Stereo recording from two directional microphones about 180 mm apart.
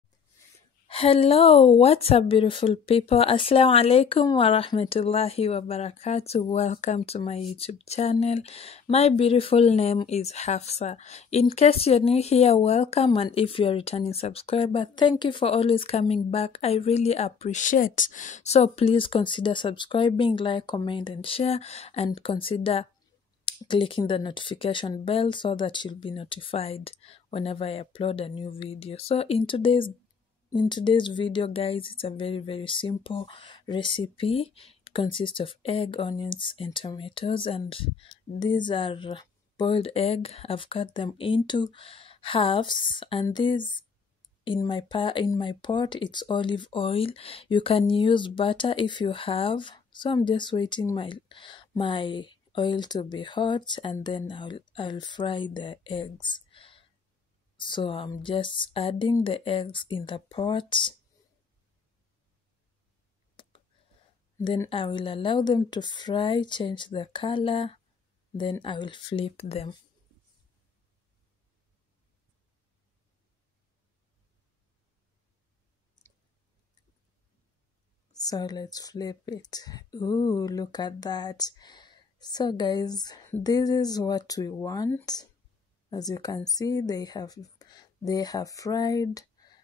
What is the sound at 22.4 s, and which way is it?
A woman's voice, 30° left (ahead or behind).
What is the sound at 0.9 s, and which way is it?
Speech, 30° left (ahead or behind).